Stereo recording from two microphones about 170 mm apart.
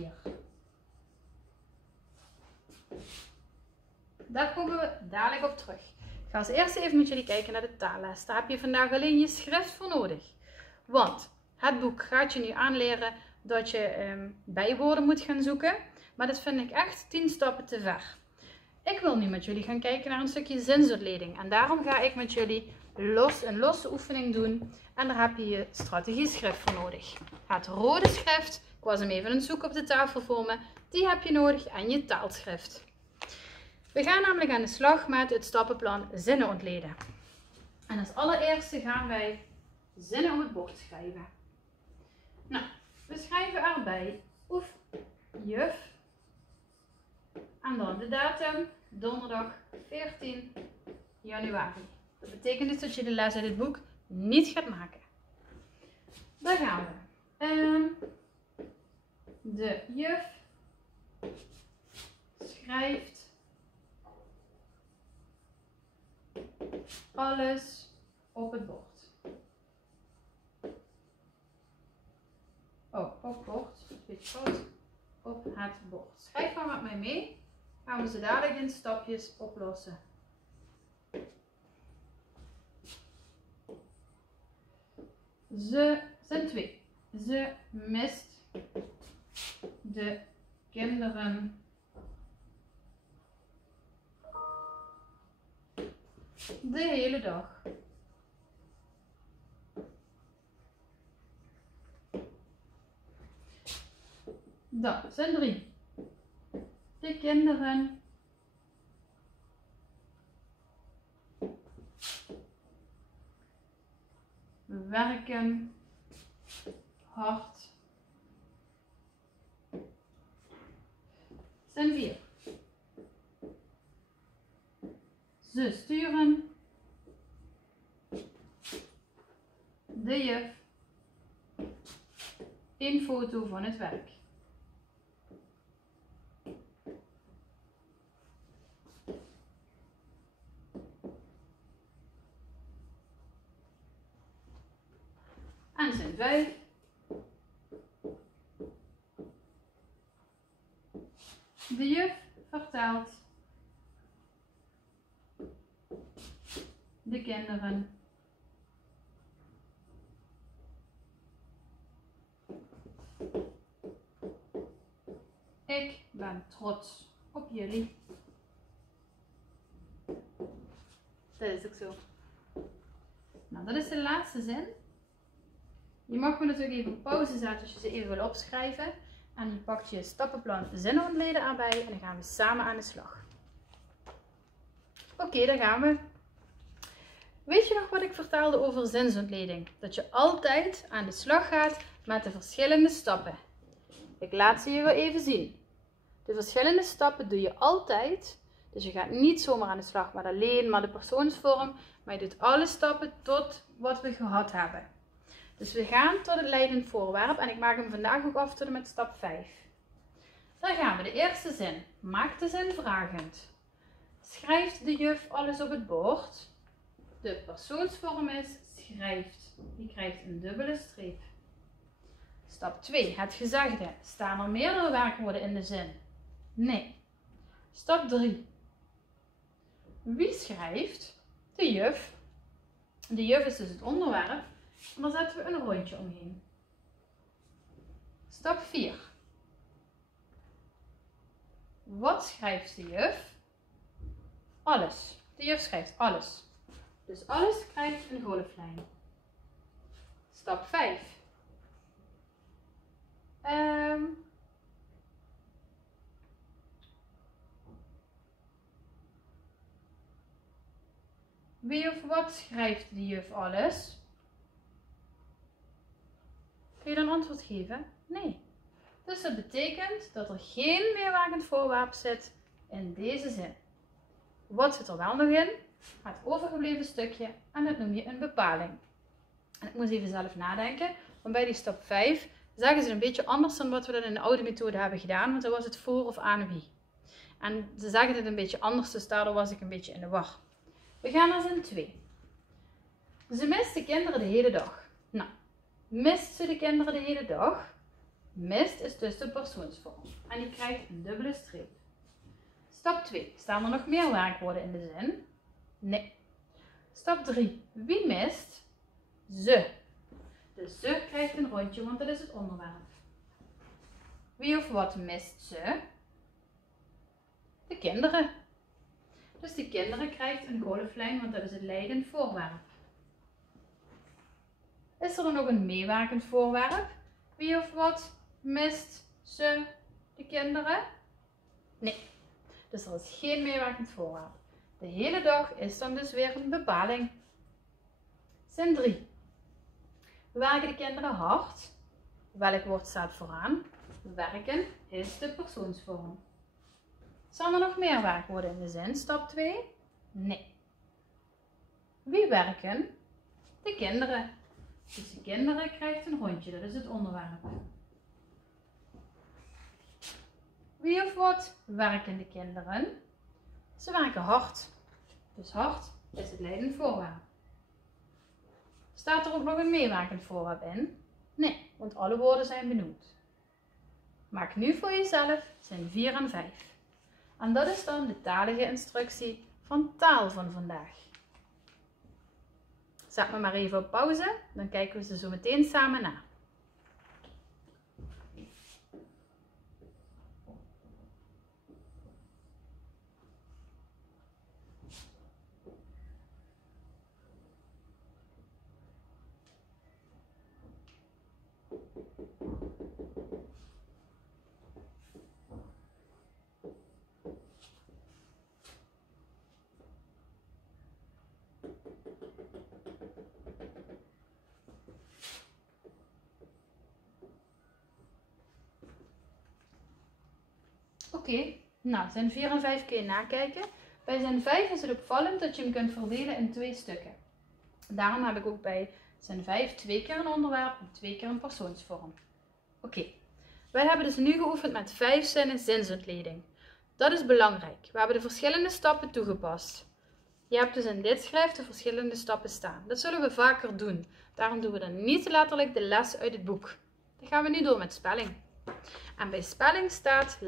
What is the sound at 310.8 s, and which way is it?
A woman's voice, 5° left (ahead or behind).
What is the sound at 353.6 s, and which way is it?
A woman's voice, 5° right (ahead or behind).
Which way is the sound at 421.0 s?
25° right (ahead or behind).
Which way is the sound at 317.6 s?
10° right (ahead or behind).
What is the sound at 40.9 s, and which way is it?
Speech, 5° left (ahead or behind).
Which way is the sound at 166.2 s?
Centre (ahead or behind).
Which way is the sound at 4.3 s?
10° right (ahead or behind).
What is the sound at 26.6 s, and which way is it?
Speech, centre (ahead or behind).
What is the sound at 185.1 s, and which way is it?
A woman's voice, 15° right (ahead or behind).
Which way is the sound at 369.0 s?
5° right (ahead or behind).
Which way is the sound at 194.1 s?
10° right (ahead or behind).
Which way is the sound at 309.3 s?
10° right (ahead or behind).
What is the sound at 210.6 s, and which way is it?
A woman's voice, 5° right (ahead or behind).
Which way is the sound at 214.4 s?
10° right (ahead or behind).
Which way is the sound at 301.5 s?
5° left (ahead or behind).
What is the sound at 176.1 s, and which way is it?
A woman's voice, 10° right (ahead or behind).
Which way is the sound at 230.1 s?
5° right (ahead or behind).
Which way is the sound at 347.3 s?
5° right (ahead or behind).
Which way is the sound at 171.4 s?
15° right (ahead or behind).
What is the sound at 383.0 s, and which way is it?
A woman's voice, 15° right (ahead or behind).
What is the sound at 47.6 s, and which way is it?
A woman's voice, 10° left (ahead or behind).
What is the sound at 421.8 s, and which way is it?
A woman's voice, 10° right (ahead or behind).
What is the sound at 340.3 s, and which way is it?
A woman's voice, 10° right (ahead or behind).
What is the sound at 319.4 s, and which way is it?
A woman's voice, centre (ahead or behind).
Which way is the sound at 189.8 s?
Centre (ahead or behind).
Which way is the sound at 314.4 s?
5° right (ahead or behind).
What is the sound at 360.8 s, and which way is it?
A woman's voice, 10° right (ahead or behind).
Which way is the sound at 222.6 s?
5° right (ahead or behind).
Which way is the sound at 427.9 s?
5° right (ahead or behind).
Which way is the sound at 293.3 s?
10° right (ahead or behind).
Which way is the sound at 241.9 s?
5° right (ahead or behind).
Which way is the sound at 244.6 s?
10° right (ahead or behind).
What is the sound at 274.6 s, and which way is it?
A woman's voice, 15° right (ahead or behind).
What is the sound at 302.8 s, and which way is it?
Speech, centre (ahead or behind).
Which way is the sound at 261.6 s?
5° right (ahead or behind).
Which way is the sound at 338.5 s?
10° right (ahead or behind).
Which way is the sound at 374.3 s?
15° right (ahead or behind).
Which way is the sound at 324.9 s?
10° right (ahead or behind).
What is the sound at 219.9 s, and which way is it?
A woman's voice, 5° left (ahead or behind).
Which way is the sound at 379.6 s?
15° right (ahead or behind).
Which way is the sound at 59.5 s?
10° left (ahead or behind).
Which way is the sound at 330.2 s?
5° right (ahead or behind).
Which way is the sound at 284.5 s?
Centre (ahead or behind).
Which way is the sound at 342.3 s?
15° right (ahead or behind).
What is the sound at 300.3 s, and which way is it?
A woman's voice, 10° left (ahead or behind).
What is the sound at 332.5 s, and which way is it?
A woman's voice, 15° right (ahead or behind).